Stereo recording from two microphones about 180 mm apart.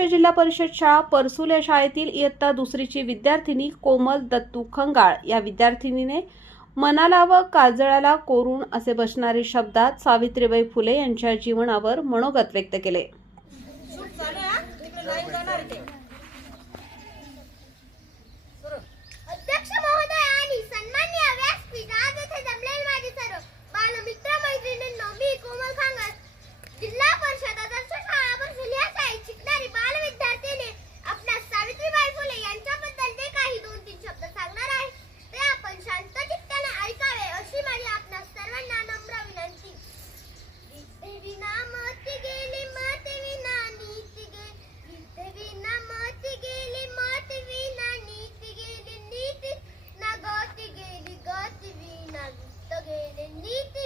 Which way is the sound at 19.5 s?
Centre (ahead or behind).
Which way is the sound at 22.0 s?
Centre (ahead or behind).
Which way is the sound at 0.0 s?
10° right (ahead or behind).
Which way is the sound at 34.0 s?
Centre (ahead or behind).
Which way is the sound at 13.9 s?
15° left (ahead or behind).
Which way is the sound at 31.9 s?
Centre (ahead or behind).